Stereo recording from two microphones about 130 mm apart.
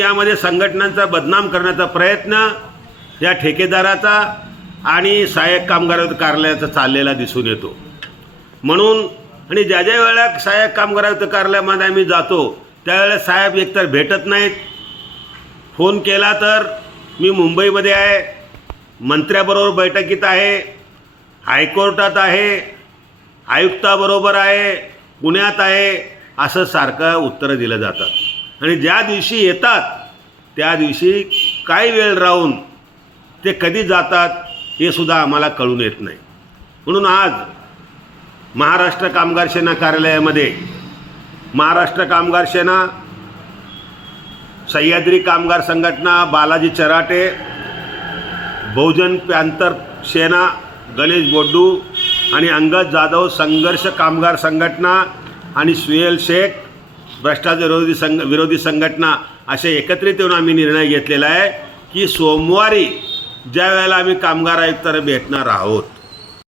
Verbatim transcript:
यामध्ये संघटनांचा बदनाम करण्याचा प्रयत्न या ठेकेदाराचा आणि सहाय्यक कामगार कार्यालयाचा चाललेला दिसून येतो. म्हणून आणि ज्या ज्या वेळा सहाय्यक कामगार कार्यालयामध्ये आम्ही जातो त्यावेळेस साहेब एकतर भेटत नाहीत, फोन केला तर मी मुंबईमध्ये आहे, मंत्र्याबरोबर बैठकीत आहे, हायकोर्टात आहे, आयुक्ताबरोबर आहे, पुण्यात आहे, असं सारखं उत्तरं दिलं जातात. आणि ज्या दिवशी येतात त्या दिवशी काही वेळ राहून ते कधी जातात हे सुद्धा आम्हाला कळून येत नाही. म्हणून आज महाराष्ट्र कामगार सेना कार्यालयामध्ये महाराष्ट्र कामगार सेना, सह्याद्री कामगार संघटना, बालाजी चराटे, बहुजन पॅंथर सेना, गणेश बोड्डू आणि अंगद जाधव संघर्ष कामगार संघटना आणि सुहेल शेख भ्रष्टाचार विरोधी संघ विरोधी संघटना असे एकत्रित येऊन आम्ही निर्णय घेतलेला आहे की सोमवारी ज्या वेळेला आम्ही कामगार आयुक्तांना भेटणार आहोत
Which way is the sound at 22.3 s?
20° left (ahead or behind).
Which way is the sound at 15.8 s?
10° left (ahead or behind).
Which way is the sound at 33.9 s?
20° left (ahead or behind).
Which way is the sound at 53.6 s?
10° right (ahead or behind).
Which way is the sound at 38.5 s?
15° left (ahead or behind).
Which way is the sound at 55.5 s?
10° left (ahead or behind).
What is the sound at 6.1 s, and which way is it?
A man's voice, 15° left (ahead or behind).